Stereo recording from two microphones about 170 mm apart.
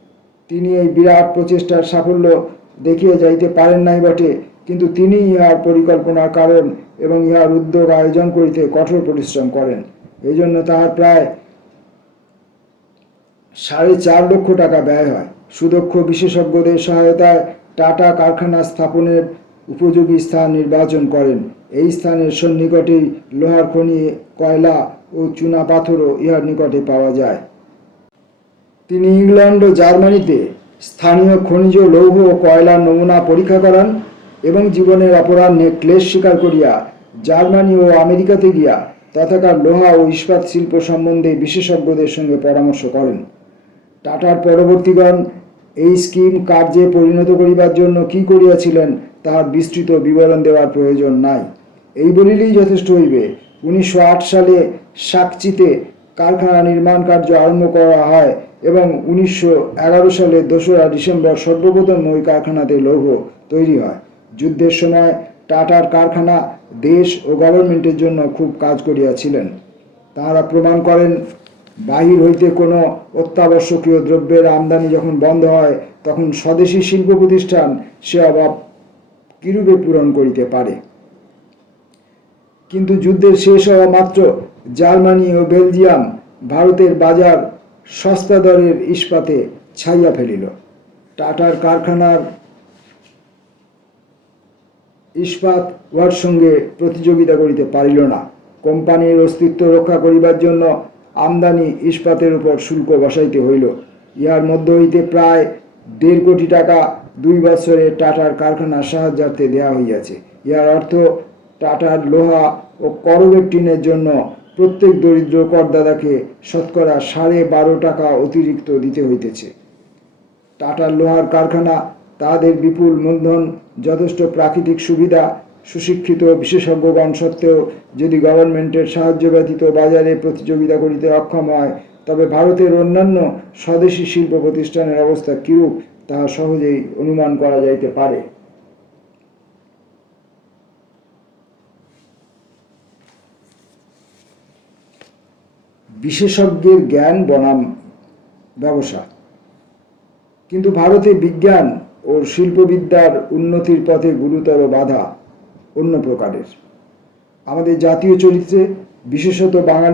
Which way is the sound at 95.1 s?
60° left (ahead or behind).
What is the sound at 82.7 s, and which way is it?
A man's voice, 60° left (ahead or behind).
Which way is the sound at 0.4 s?
65° left (ahead or behind).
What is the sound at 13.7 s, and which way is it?
A man's voice, 65° left (ahead or behind).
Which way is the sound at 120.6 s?
60° left (ahead or behind).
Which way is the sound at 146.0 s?
55° left (ahead or behind).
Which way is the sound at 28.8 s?
60° left (ahead or behind).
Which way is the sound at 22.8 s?
65° left (ahead or behind).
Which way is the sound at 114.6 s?
55° left (ahead or behind).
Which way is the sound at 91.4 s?
60° left (ahead or behind).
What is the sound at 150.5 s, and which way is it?
Speech, 60° left (ahead or behind).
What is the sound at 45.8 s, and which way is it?
A man's voice, 60° left (ahead or behind).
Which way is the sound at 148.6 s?
60° left (ahead or behind).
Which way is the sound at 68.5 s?
60° left (ahead or behind).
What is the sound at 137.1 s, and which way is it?
Speech, 60° left (ahead or behind).